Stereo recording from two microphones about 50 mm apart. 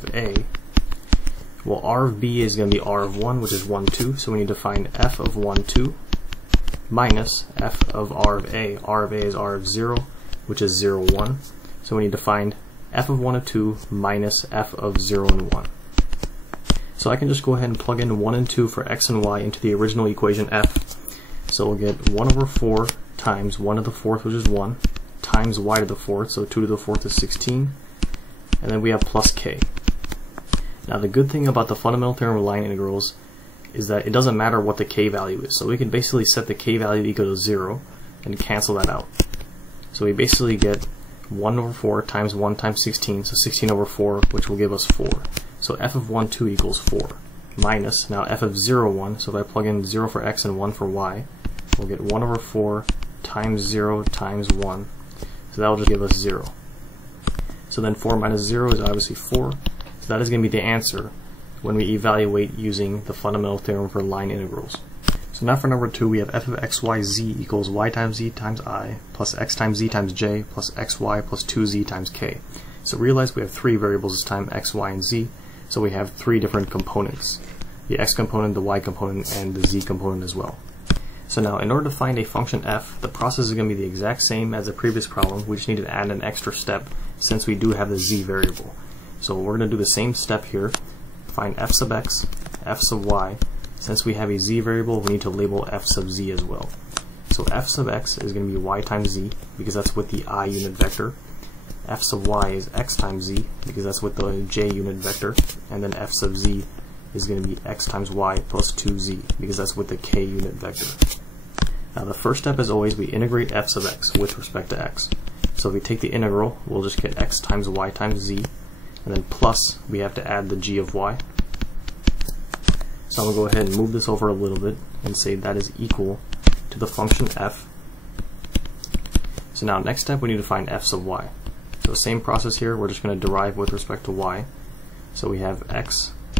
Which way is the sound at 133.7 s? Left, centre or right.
Left.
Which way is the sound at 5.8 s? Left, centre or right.
Centre.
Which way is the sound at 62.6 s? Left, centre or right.
Centre.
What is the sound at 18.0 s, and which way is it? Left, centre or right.
Speech, left.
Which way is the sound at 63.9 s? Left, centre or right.
Left.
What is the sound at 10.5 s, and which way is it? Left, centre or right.
Speech, left.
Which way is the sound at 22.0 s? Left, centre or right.
Left.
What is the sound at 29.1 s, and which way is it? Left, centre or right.
Speech, left.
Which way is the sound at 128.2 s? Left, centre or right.
Left.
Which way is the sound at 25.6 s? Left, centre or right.
Left.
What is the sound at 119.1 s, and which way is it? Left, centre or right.
Speech, left.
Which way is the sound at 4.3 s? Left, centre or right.
Left.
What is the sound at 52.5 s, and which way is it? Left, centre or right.
Speech, centre.